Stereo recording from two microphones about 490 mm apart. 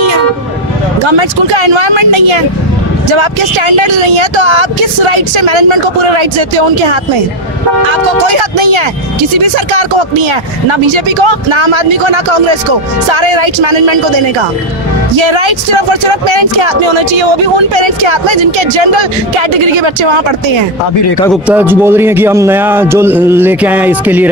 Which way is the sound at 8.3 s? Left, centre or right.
Right.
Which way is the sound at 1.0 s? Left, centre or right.
Right.